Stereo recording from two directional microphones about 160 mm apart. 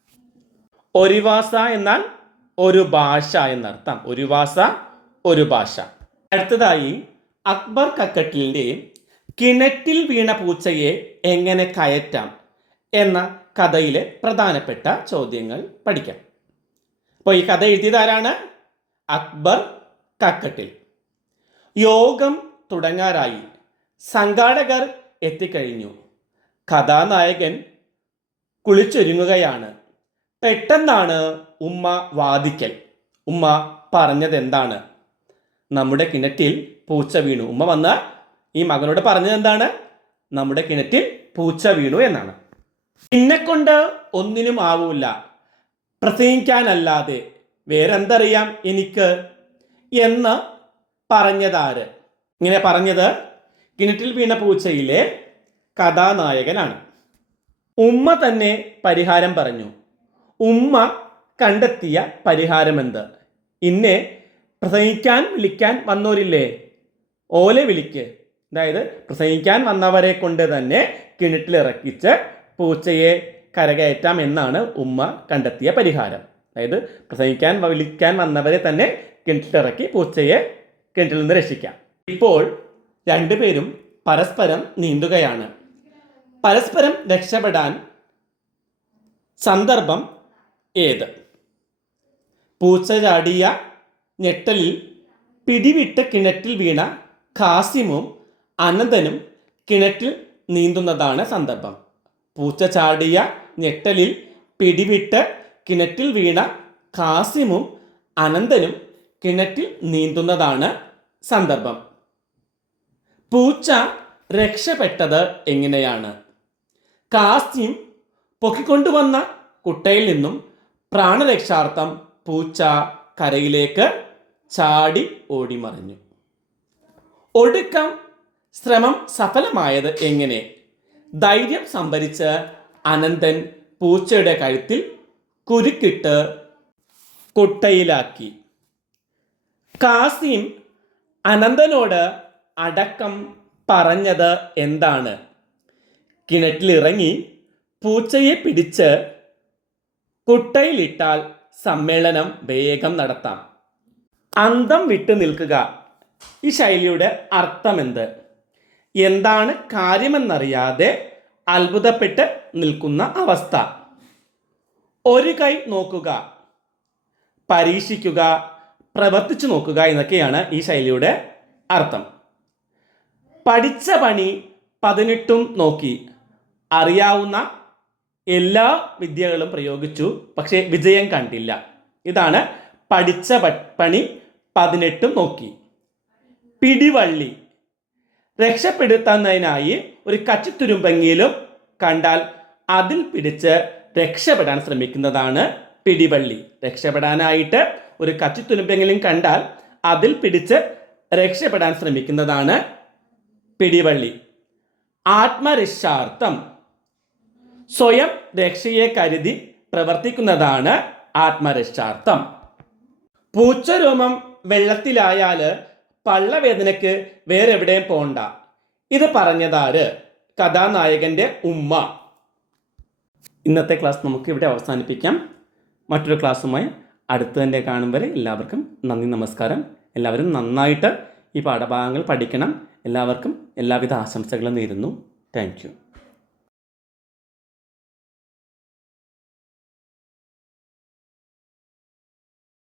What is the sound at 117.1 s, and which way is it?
Speech, 25° right (ahead or behind).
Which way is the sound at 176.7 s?
15° right (ahead or behind).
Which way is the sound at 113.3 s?
25° right (ahead or behind).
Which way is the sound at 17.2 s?
20° right (ahead or behind).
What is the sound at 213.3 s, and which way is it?
Speech, 20° right (ahead or behind).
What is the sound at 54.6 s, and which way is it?
Speech, 25° right (ahead or behind).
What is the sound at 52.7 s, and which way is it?
Speech, 35° right (ahead or behind).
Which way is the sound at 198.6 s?
15° right (ahead or behind).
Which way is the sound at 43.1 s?
25° right (ahead or behind).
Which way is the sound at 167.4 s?
15° right (ahead or behind).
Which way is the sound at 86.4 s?
25° right (ahead or behind).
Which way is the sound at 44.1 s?
30° right (ahead or behind).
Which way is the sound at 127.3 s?
20° right (ahead or behind).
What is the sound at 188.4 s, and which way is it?
Speech, 15° right (ahead or behind).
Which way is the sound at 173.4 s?
15° right (ahead or behind).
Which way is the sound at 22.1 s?
20° right (ahead or behind).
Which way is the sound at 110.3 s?
25° right (ahead or behind).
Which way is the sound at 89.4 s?
25° right (ahead or behind).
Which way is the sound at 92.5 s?
25° right (ahead or behind).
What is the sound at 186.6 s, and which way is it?
Speech, 15° right (ahead or behind).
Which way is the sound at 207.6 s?
15° right (ahead or behind).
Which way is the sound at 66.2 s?
15° right (ahead or behind).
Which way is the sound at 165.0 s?
15° right (ahead or behind).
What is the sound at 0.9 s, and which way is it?
Speech, 10° right (ahead or behind).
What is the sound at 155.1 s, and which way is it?
Speech, 30° right (ahead or behind).